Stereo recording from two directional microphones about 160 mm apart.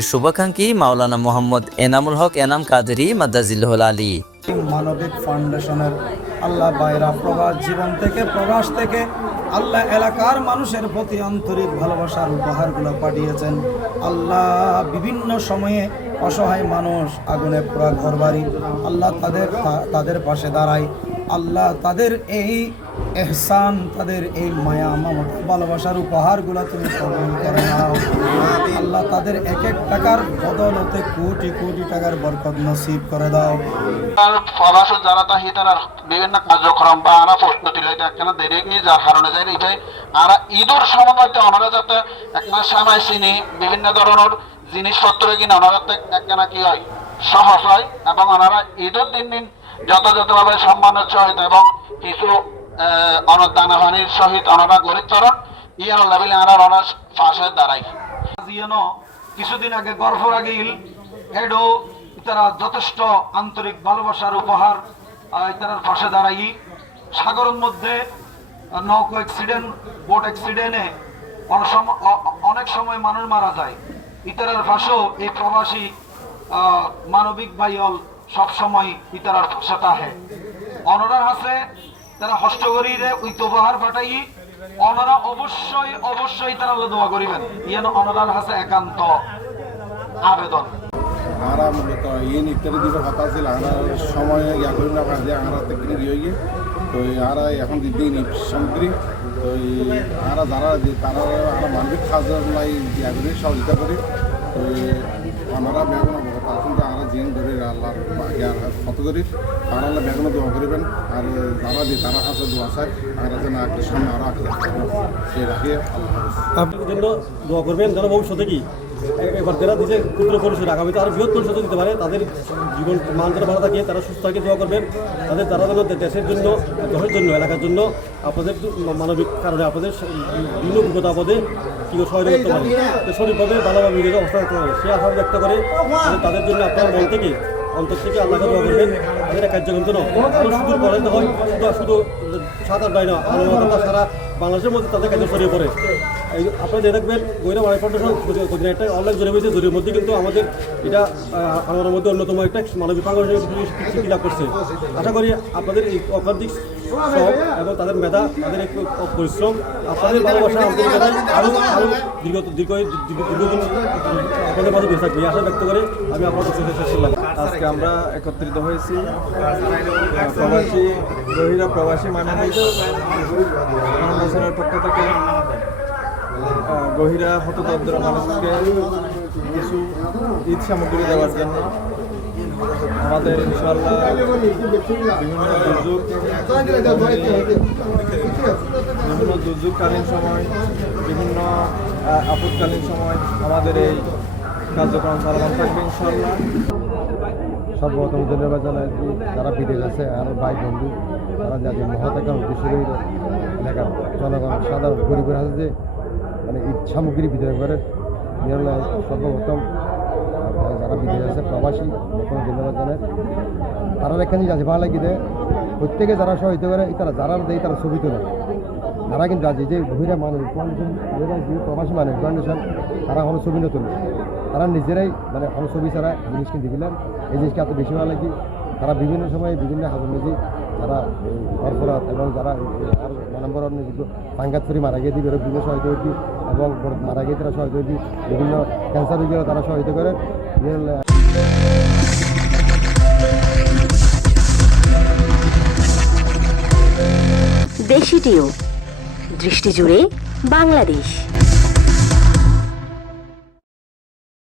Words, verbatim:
শুভাকাঙ্ক্ষী মাওলানা মোহাম্মদ এনামুল হক এনাম কাদেরী মাদ্দাজিল্লাহুল আলী। মানবিক ফাউন্ডেশনের আল্লাহ বাইরা প্রবাস জীবন থেকে প্রবাস থেকে আল্লাহ এলাকার মানুষের প্রতি আন্তরিক ভালোবাসার উপহারগুলো পাঠিয়েছেন। আল্লাহ বিভিন্ন সময়ে অসহায় মানুষ আগুনে পোড়া ঘরবাড়ি, আল্লাহ তাদের তাদের পাশে দাঁড়ায়। আল্লাহ তাদের এই এহসান, তাদের এই মায়া মমতা ভালোবাসার উপহারগুলো তুমি কবুল করে নাও। আল্লাহ তাদের এক এক টাকার বদলতে কোটি কোটি টাকার বরকত নসিব করে দাও। প্রবাসী যারা তাহি তারা বিভিন্ন কার্যক্রম বা আনা প্রস্তুতি লইতে একখানা দেরি গিয়ে যার কারণে যাই এটাই আর ঈদের সময় হইতে ওনারা যাতে একখানা সামাই চিনি বিভিন্ন ধরনের জিনিসপত্র কিনে ওনারা একখানা কি হয় সহজ হয় এবং ওনারা ঈদের দিন দিন যথাযথভাবে সম্মানের সহিত এবং কিছু অনুদানহানির সহিত ওনারা গরিব তরণ ইয়ান লাভিলে আনার ওনার পাশে দাঁড়াই। কিছুদিন আগে গর্ভ লাগিল এডো তারা যথেষ্ট আন্তরিক ভালোবাসার উপহার তার পাশে দাঁড়াই। সাগরের মধ্যে নৌকো অ্যাক্সিডেন্ট বোট অ্যাক্সিডেন্টে অনেক সময় মানুষ মারা যায়। ইতারার পাশেও এই প্রবাসী মানবিক ভাইল সবসময় ইতারার পাশে থাকে। অনরার হাসে তারা হস্তগরিরে ওই উপহার পাঠাই অনরা অবশ্যই অবশ্যই তারা দোয়া করিবেন ইয়ান অনরার হাসে একান্ত আবেদন। আমরা মূলত এই ইত্যাদি দিবস কথা ছিল আমরা সময় ইয়া করি না যে আমরা থেকে ইয়ে গিয়ে তো আমরা এখন দিন সামগ্রী তো আমরা যারা তারা আমরা মানবিক খাবার লাই ইয়া করি সহযোগিতা করি তো আমরা বেগুন তখন তো আমরা জিন ধরে আল্লাহর ইয়ার কত করি তারা আল্লাহ বেগুন দোয়া করিবেন আর যারা দিয়ে তারা কাছে দোয়া চাই আমরা যেন একটা সামনে আরও আগে সে রাখিয়ে আল্লাহ জন্য দোয়া করবেন যেন ভবিষ্যতে কি এবার যারা দিচ্ছে ক্ষুদ্র পরিসর আগামীতে আরও বৃহৎ পরিসর দিতে পারে তাদের জীবন মান যেন ভালো থাকে তারা সুস্থ থাকে দোয়া করবেন তাদের তারা যেন দেশের জন্য দেশের জন্য এলাকার জন্য আপনাদের মানবিক কারণে আপনাদের বিভিন্ন বিপদ আপদে কী সহযোগিতা করতে পারে শরীরভাবে ভালোভাবে নিজের অবস্থা রাখতে পারে সে আশা ব্যক্ত করে তাদের জন্য আপনার মন থেকে অন্তর থেকে আল্লাহকে দোয়া করবেন তাদের কার্যক্রম যেন আরও সুদূর পড়াতে হয় শুধু শুধু সাত আট নয় না আলো সারা বাংলাদেশের মধ্যে তাদের কাজে ছড়িয়ে পড়ে। এই আপনারা যে দেখবেন গৈরা মানবিক ফাউন্ডেশন একটা অনলাইন জড়িয়ে হয়েছে জড়ির মধ্যে কিন্তু আমাদের এটা আমার মধ্যে অন্যতম একটা মানবিক ফাউন্ডেশন স্বীকৃতি লাভ করছে। আশা করি আপনাদের এই অকাধিক সব এবং তাদের মেধা তাদের একটু পরিশ্রম আপনাদের ভালোবাসা আন্তরিকতায় আরও আরও দীর্ঘ দীর্ঘ দীর্ঘদিন আপনাদের মাঝে বেঁচে থাকবে আশা ব্যক্ত করে আমি আপনাদের সাথে শেষ করলাম। আজকে আমরা একত্রিত হয়েছি প্রবাসী রোহিঙ্গা প্রবাসী মানবিক ফাউন্ডেশনের পক্ষ থেকে গহিরা হতদরিদ্র মানুষকে কিছু ঈদ সামগ্রী দেওয়ার জন্য আমাদের ইনশাআল্লাহ বিভিন্ন দুর্যোগ বিভিন্ন দুর্যোগকালীন সময় বিভিন্ন আপদকালীন সময় আমাদের এই কার্যক্রম চালানো থাকবে ইনশাআল্লাহ। সর্বপ্রথম ধন্যবাদ জানাই যারা বিদেশ আছে আর ভাই বন্ধু তারা যাদের মহৎকার উদ্দেশ্য এলাকার জনগণ সাধারণ গরিবের হাতে যে মানে ঈদ সামগ্রী বিতরণ করে সর্বপ্রথম যারা বিদেশ আছে প্রবাসী কোনো ধন্যবাদ জানায় তারা এখানে যাচ্ছে ভালো লাগে দেয় প্রত্যেকে যারা সহায়তা করে তারা যারা দেয় তারা ছবি তোলে তারা কিন্তু আজ যে গভীরা মানবিক ফাউন্ডেশন প্রবাসী মানবিক ফাউন্ডেশন তারা কোনো ছবি না তোলে তারা নিজেরাই মানে কোনো ছবি ছাড়া জিনিস কিনতে গেলেন এই জিনিসকে এত বেশি ভালো লাগে। তারা বিভিন্ন সময়ে বিভিন্ন হাজমেজি যারা অপরাধ এবং যারা নম্বর সাংঘাত করে মারা গিয়ে দিবে বিভিন্ন সহায়তা করছি এবং মারা গিয়ে তারা সহায়তা করছি বিভিন্ন ক্যান্সার রোগীরা তারা সহায়তা করেন। দেশটিও দৃষ্টি জুড়ে বাংলাদেশ।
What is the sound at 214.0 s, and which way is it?
A man's voice, 15° left (ahead or behind).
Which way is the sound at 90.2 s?
25° left (ahead or behind).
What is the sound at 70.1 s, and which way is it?
Speech, 20° left (ahead or behind).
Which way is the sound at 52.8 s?
30° left (ahead or behind).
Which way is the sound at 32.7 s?
25° left (ahead or behind).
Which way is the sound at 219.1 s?
10° left (ahead or behind).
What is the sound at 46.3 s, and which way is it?
A man's voice, 25° left (ahead or behind).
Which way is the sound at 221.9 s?
10° left (ahead or behind).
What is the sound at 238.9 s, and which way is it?
Speech, 10° left (ahead or behind).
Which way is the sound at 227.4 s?
15° left (ahead or behind).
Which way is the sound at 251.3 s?
Centre (ahead or behind).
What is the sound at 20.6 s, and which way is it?
Music, 25° left (ahead or behind).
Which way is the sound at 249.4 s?
90° left.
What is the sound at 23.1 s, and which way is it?
A man's voice, 25° left (ahead or behind).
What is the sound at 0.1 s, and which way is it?
A man's voice, centre (ahead or behind).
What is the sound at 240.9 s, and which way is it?
Music, centre (ahead or behind).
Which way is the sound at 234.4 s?
15° left (ahead or behind).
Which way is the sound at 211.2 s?
10° left (ahead or behind).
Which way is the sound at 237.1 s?
15° left (ahead or behind).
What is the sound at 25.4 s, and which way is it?
A man's voice, 25° left (ahead or behind).